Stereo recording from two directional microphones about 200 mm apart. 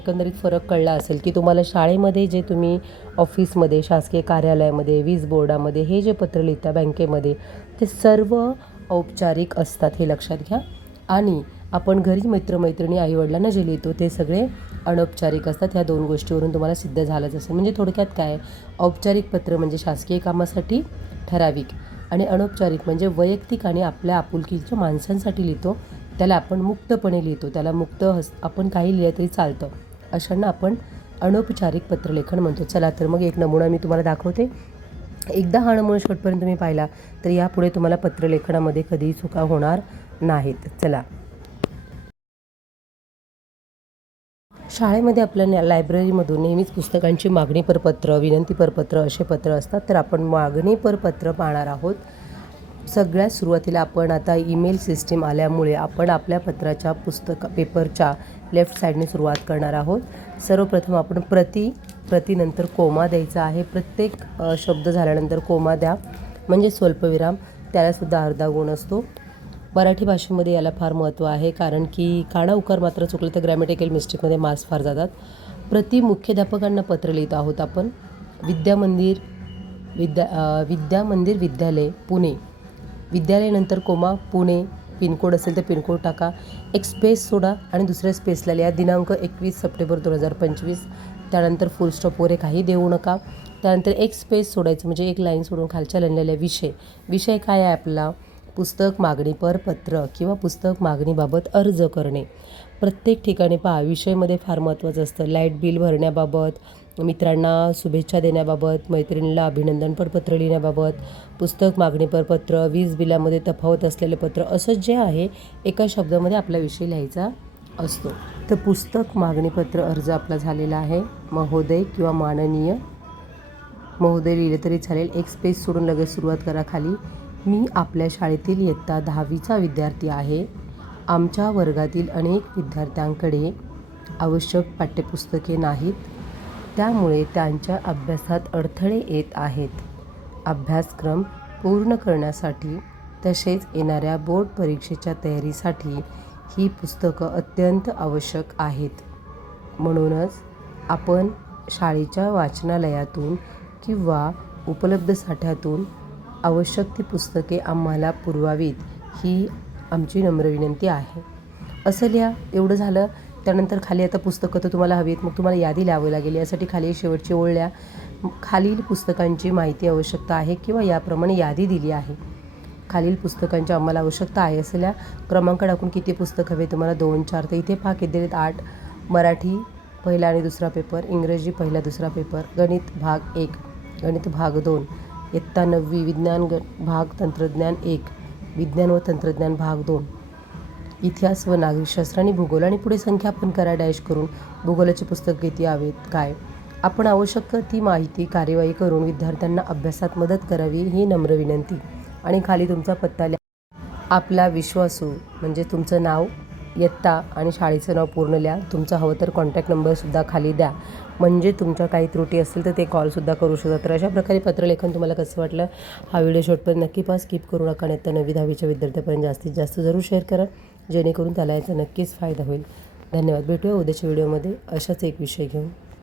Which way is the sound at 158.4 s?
20° right (ahead or behind).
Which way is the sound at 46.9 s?
40° right (ahead or behind).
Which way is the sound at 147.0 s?
15° right (ahead or behind).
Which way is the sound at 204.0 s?
20° right (ahead or behind).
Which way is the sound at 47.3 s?
30° right (ahead or behind).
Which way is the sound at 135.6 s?
15° right (ahead or behind).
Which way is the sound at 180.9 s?
15° right (ahead or behind).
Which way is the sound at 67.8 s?
10° right (ahead or behind).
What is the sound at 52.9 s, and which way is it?
A woman's voice, 15° right (ahead or behind).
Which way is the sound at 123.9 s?
15° right (ahead or behind).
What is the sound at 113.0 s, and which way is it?
A woman's voice, 25° right (ahead or behind).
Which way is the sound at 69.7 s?
30° right (ahead or behind).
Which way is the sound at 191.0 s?
15° right (ahead or behind).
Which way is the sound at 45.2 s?
25° right (ahead or behind).